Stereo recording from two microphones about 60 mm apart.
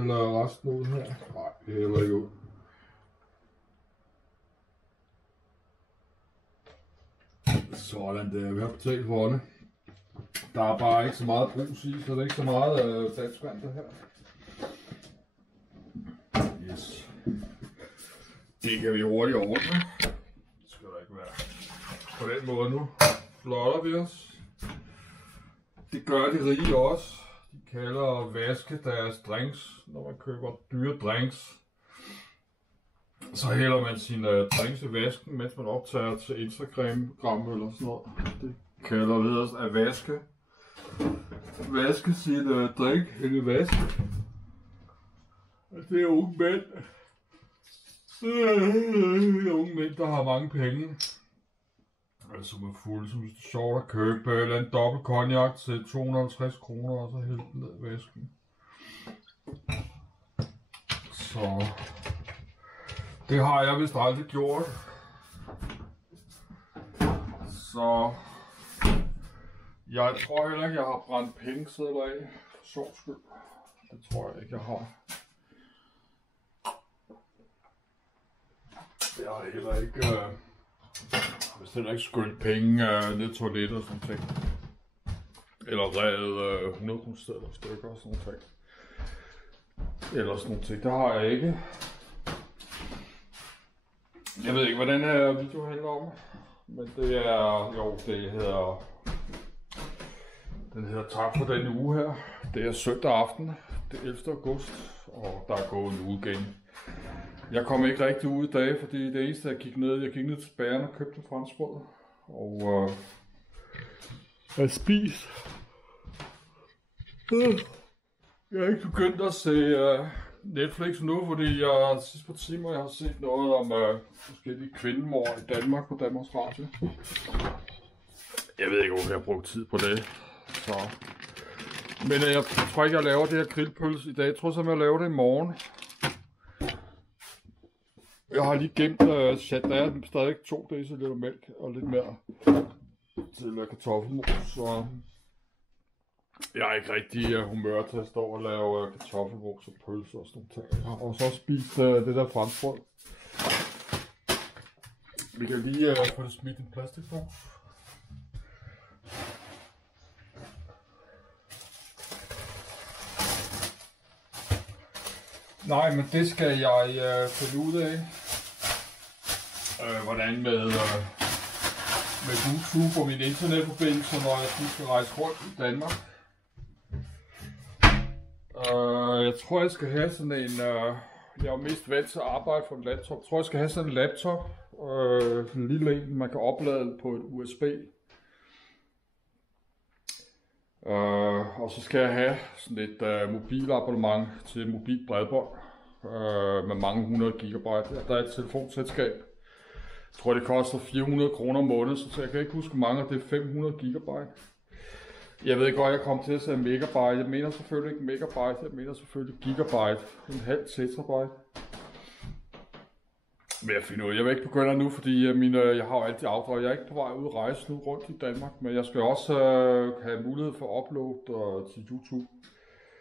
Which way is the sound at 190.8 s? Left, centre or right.
Centre.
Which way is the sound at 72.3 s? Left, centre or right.
Centre.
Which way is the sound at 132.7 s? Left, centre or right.
Centre.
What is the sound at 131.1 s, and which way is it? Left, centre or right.
Typewriter, centre.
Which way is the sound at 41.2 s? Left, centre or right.
Left.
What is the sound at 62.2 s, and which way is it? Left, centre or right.
Cupboard open or close, centre.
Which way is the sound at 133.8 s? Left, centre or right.
Centre.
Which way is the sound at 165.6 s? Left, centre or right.
Right.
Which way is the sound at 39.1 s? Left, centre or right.
Left.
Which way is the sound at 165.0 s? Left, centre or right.
Centre.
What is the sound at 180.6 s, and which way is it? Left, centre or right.
Speech, left.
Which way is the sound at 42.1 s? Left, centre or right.
Left.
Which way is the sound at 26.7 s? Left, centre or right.
Centre.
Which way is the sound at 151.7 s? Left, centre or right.
Right.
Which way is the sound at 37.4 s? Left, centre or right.
Left.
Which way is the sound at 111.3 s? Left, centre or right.
Centre.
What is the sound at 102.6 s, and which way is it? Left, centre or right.
Speech, centre.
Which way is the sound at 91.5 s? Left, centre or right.
Centre.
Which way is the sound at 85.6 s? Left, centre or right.
Centre.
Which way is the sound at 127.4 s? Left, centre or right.
Centre.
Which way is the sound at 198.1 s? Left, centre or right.
Centre.